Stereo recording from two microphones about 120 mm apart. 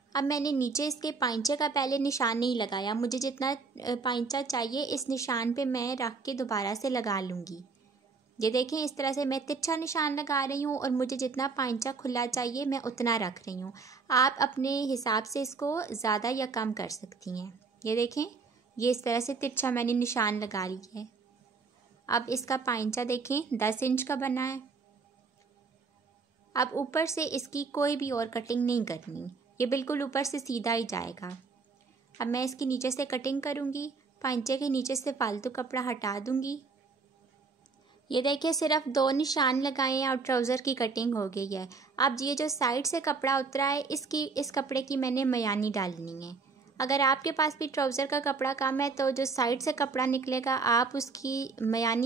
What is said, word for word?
अब मैंने नीचे इसके पाइंचे का पहले निशान नहीं लगाया, मुझे जितना पाइंचा चाहिए इस निशान पे मैं रख के दोबारा से लगा लूँगी। ये देखें इस तरह से मैं तिरछा निशान लगा रही हूँ और मुझे जितना पाइंचा खुला चाहिए मैं उतना रख रही हूँ। आप अपने हिसाब से इसको ज़्यादा या कम कर सकती हैं। ये देखें ये इस तरह से तिरछा मैंने निशान लगा लिया है। अब इसका पाइंचा देखें दस इंच का बना है। अब ऊपर से इसकी कोई भी और कटिंग नहीं करनी, ये बिल्कुल ऊपर से सीधा ही जाएगा। अब मैं इसकी नीचे से कटिंग करूँगी, पाइंचे के नीचे से फालतू कपड़ा हटा दूँगी। ये देखिए सिर्फ दो निशान लगाए हैं और ट्राउज़र की कटिंग हो गई है। अब ये जो साइड से कपड़ा उतरा है इसकी इस कपड़े की मैंने मयानी डालनी है। अगर आपके पास भी ट्राउज़र का कपड़ा कम है तो जो साइड से कपड़ा निकलेगा आप उसकी मयानी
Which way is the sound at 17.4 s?
25° left (ahead or behind).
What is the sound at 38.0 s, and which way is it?
A woman's voice, 40° left (ahead or behind).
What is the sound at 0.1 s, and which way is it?
A woman's voice, 30° left (ahead or behind).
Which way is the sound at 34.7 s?
25° left (ahead or behind).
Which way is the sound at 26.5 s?
25° left (ahead or behind).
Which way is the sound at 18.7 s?
25° left (ahead or behind).